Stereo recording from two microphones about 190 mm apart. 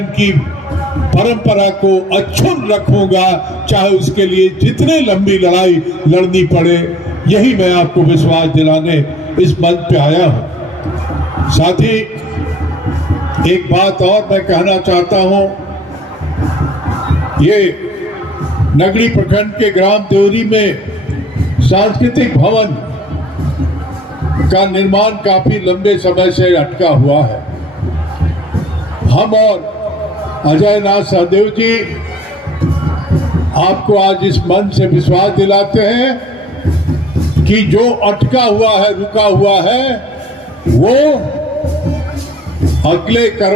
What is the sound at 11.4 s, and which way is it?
Music, 35° left (ahead or behind).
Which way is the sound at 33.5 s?
30° left (ahead or behind).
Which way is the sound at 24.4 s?
30° left (ahead or behind).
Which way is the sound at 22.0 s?
30° left (ahead or behind).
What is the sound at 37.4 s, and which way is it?
A man's voice, 25° left (ahead or behind).